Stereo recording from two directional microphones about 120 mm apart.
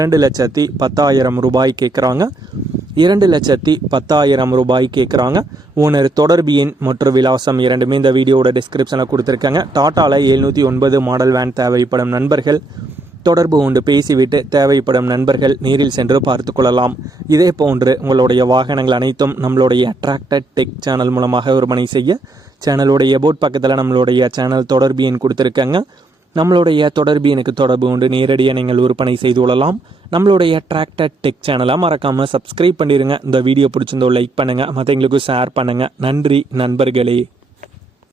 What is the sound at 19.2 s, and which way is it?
A man's voice, 20° right (ahead or behind).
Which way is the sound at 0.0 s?
30° right (ahead or behind).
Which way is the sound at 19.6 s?
40° right (ahead or behind).